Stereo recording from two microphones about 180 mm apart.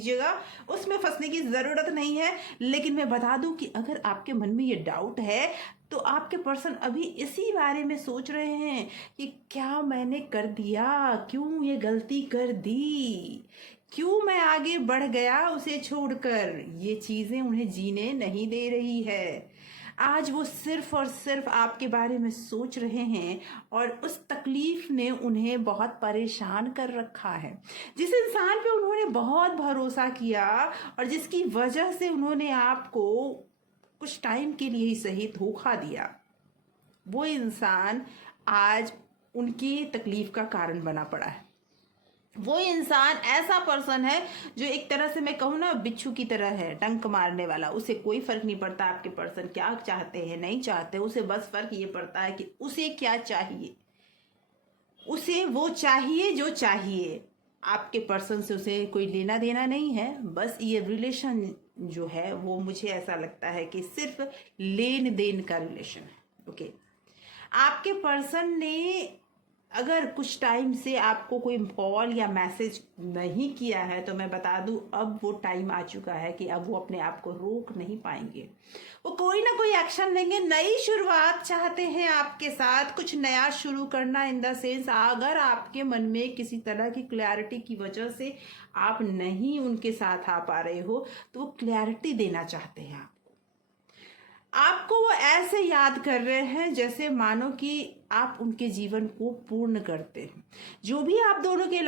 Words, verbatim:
उसमें फंसने की ज़रूरत नहीं है। लेकिन मैं बता दूं कि अगर आपके मन में ये डाउट है तो आपके पर्सन अभी इसी बारे में सोच रहे हैं कि क्या मैंने कर दिया, क्यों ये गलती कर दी, क्यों मैं आगे बढ़ गया उसे छोड़कर। ये चीज़ें उन्हें जीने नहीं दे रही है। आज वो सिर्फ और सिर्फ आपके बारे में सोच रहे हैं और उस तकलीफ ने उन्हें बहुत परेशान कर रखा है। जिस इंसान पे उन्होंने बहुत भरोसा किया और जिसकी वजह से उन्होंने आपको कुछ टाइम के लिए ही सही धोखा दिया, वो इंसान आज उनकी तकलीफ का कारण बना पड़ा है। वो इंसान ऐसा पर्सन है जो एक तरह से मैं कहूँ ना बिच्छू की तरह है, डंक मारने वाला। उसे कोई फर्क नहीं पड़ता आपके पर्सन क्या चाहते हैं नहीं चाहते, उसे बस फर्क ये पड़ता है कि उसे क्या चाहिए। उसे वो चाहिए जो चाहिए। आपके पर्सन से उसे कोई लेना देना नहीं है। बस ये रिलेशन जो है वो मुझे ऐसा लगता है कि सिर्फ लेन देन का रिलेशन है। ओके, आपके पर्सन ने अगर कुछ टाइम से आपको कोई कॉल या मैसेज नहीं किया है तो मैं बता दूं अब वो टाइम आ चुका है कि अब वो अपने आप को रोक नहीं पाएंगे। वो कोई ना कोई एक्शन लेंगे। नई शुरुआत चाहते हैं आपके साथ, कुछ नया शुरू करना। इन द सेंस अगर आपके मन में किसी तरह की क्लैरिटी की वजह से आप नहीं उनके साथ आ पा रहे हो तो वो क्लैरिटी देना चाहते हैं आपको। आपको वो ऐसे याद कर रहे हैं जैसे मानो कि आप उनके जीवन को पूर्ण करते हैं। जो भी आप दोनों के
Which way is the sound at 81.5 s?
50° right (ahead or behind).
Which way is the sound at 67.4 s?
50° right (ahead or behind).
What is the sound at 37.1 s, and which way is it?
A woman's voice, 50° right (ahead or behind).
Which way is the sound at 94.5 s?
55° right (ahead or behind).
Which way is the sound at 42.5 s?
55° right (ahead or behind).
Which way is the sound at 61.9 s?
50° right (ahead or behind).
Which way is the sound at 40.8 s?
50° right (ahead or behind).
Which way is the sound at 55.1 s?
50° right (ahead or behind).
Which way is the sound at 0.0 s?
55° right (ahead or behind).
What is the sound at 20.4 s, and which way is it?
A woman's voice, 50° right (ahead or behind).